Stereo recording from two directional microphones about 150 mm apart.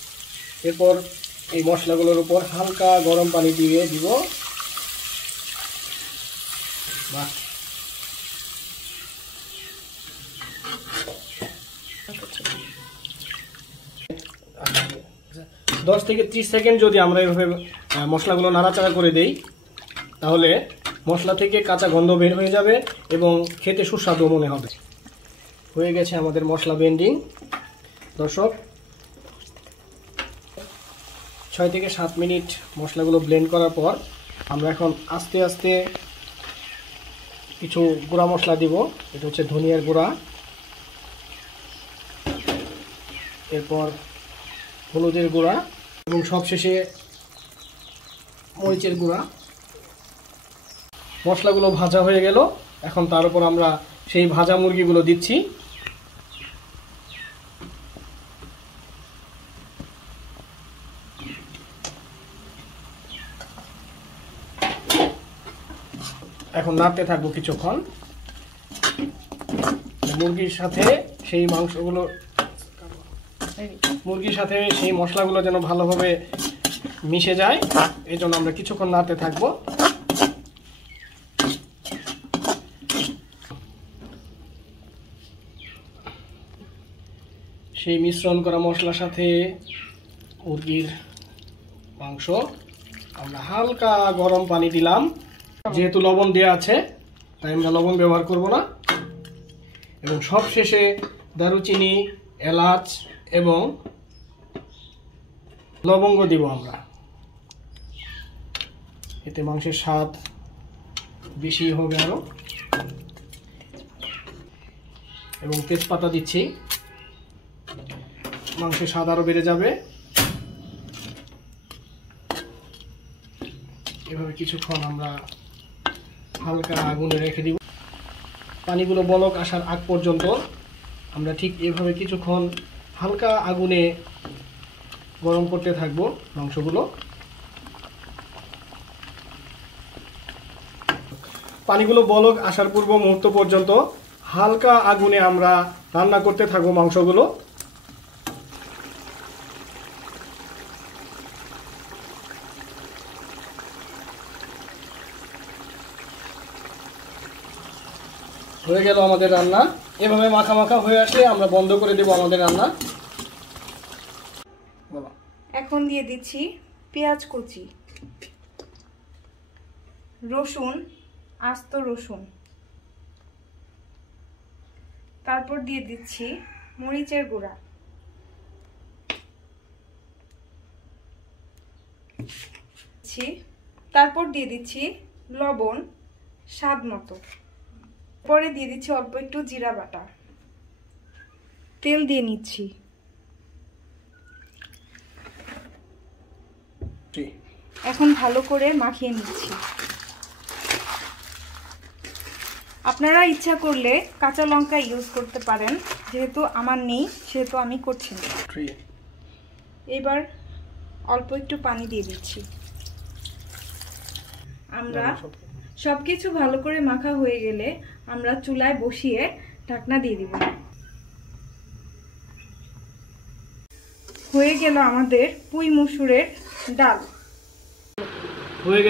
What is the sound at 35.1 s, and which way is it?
Speech, 25° left (ahead or behind).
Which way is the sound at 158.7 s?
40° left (ahead or behind).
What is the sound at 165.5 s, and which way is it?
A woman's voice, 70° right (ahead or behind).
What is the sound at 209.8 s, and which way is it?
Speech, 60° right (ahead or behind).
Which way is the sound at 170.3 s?
55° right (ahead or behind).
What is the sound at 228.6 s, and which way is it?
Speech, 5° right (ahead or behind).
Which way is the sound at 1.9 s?
20° left (ahead or behind).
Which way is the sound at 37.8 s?
20° left (ahead or behind).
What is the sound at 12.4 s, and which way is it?
Water, 15° right (ahead or behind).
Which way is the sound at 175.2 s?
70° right (ahead or behind).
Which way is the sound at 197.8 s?
55° right (ahead or behind).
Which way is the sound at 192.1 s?
25° right (ahead or behind).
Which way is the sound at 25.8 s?
35° left (ahead or behind).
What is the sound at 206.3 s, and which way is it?
Speech, 40° right (ahead or behind).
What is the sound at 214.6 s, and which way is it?
A woman's voice, 60° left (ahead or behind).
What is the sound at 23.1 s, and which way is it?
Speech, 25° left (ahead or behind).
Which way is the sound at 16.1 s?
25° left (ahead or behind).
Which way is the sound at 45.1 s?
20° left (ahead or behind).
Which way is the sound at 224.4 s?
60° left (ahead or behind).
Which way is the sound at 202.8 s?
40° right (ahead or behind).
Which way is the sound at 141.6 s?
30° left (ahead or behind).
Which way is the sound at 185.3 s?
60° right (ahead or behind).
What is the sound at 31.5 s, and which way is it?
Speech, 35° left (ahead or behind).